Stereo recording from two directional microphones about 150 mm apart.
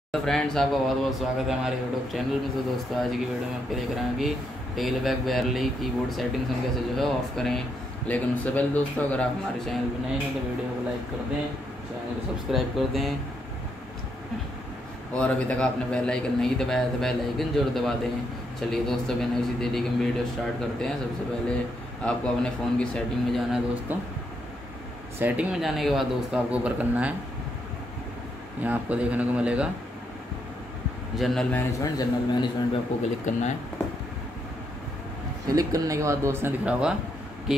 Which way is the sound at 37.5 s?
5° right (ahead or behind).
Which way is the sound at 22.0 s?
5° left (ahead or behind).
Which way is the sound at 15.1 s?
10° left (ahead or behind).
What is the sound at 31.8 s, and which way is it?
Speech, 25° left (ahead or behind).